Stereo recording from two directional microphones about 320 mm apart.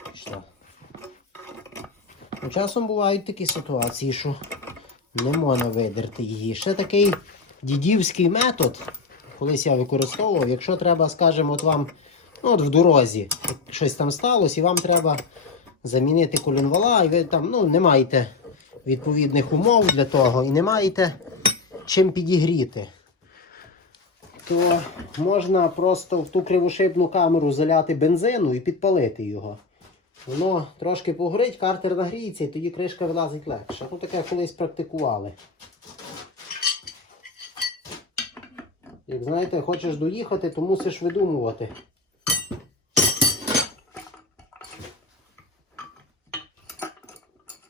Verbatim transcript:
Пішла. Часом бувають такі ситуації, що не можна видерти її. Ще такий дідівський метод, колись я використовував, якщо треба, скажімо, от вам, ну от в дорозі щось там сталося і вам треба замінити колінвала, і ви там, ну, не маєте відповідних умов для того і не маєте чим підігріти, то можна просто в ту кривошипну камеру заляти бензину і підпалити його. Воно трошки погорить, картер нагріється і тоді кришка вилазить легше. Ну таке колись практикували. Як знаєте, хочеш доїхати, то мусиш видумувати.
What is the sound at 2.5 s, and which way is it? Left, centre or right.
Speech, centre.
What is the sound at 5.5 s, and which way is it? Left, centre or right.
Speech, centre.